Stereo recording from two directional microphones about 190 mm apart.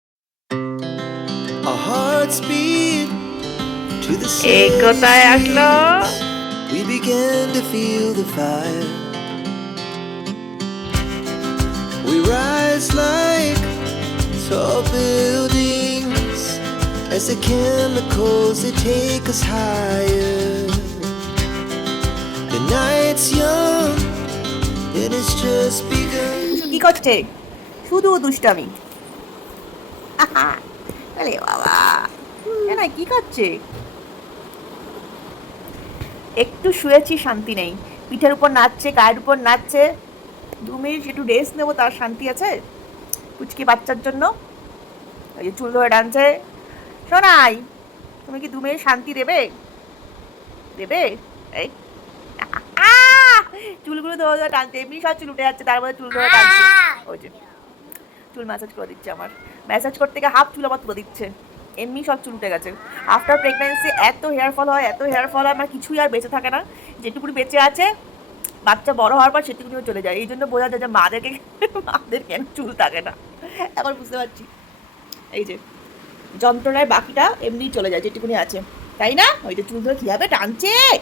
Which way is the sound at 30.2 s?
20° left (ahead or behind).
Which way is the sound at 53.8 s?
40° left (ahead or behind).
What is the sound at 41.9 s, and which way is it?
A woman's voice, 35° left (ahead or behind).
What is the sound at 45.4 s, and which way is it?
Speech, 10° left (ahead or behind).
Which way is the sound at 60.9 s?
5° left (ahead or behind).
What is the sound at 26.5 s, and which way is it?
Music, 15° left (ahead or behind).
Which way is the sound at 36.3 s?
10° left (ahead or behind).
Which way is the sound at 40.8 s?
10° left (ahead or behind).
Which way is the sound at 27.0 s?
15° left (ahead or behind).